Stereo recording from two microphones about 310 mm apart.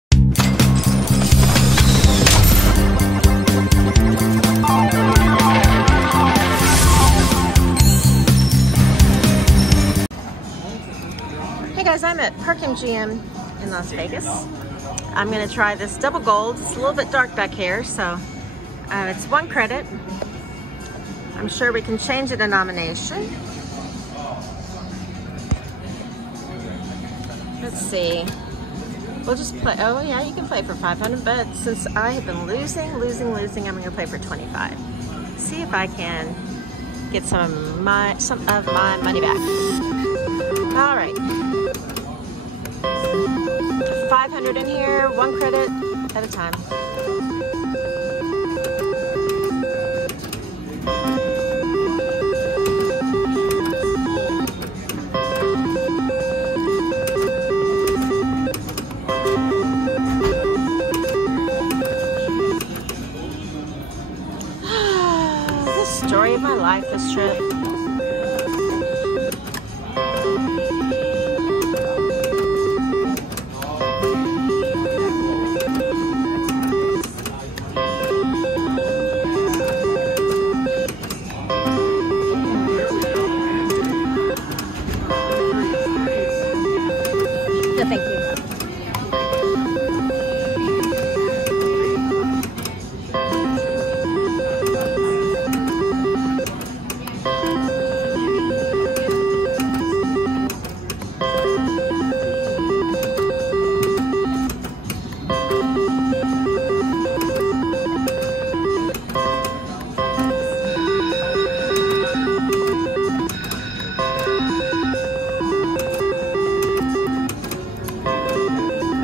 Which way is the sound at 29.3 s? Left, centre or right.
Centre.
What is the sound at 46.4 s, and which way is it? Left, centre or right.
A woman's voice, centre.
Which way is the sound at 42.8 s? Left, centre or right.
Centre.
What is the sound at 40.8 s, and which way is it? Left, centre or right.
A woman's voice, centre.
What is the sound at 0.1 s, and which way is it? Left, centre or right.
Music, centre.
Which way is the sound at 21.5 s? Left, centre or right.
Centre.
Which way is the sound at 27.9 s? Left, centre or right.
Centre.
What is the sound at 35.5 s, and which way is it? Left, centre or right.
A woman's voice, centre.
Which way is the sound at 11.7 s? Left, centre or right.
Centre.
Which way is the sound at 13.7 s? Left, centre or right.
Centre.